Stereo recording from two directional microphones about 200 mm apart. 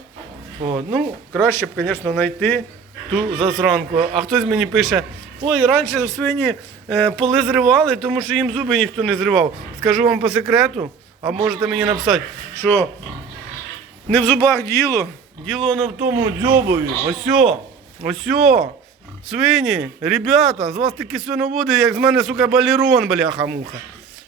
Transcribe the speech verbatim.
О, ну, краще б, звісно, знайти ту засранку. А хтось мені пише, ой, раніше свині е, поли зривали, тому що їм зуби ніхто не зривав. Скажу вам по секрету, а можете мені написати, що не в зубах діло, діло воно в тому дзьобові. Осьо, осьо, свині, ребята, з вас такі свиноводи, як з мене, сука, балерон, бляха-муха.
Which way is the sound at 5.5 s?
10° left (ahead or behind).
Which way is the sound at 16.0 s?
10° right (ahead or behind).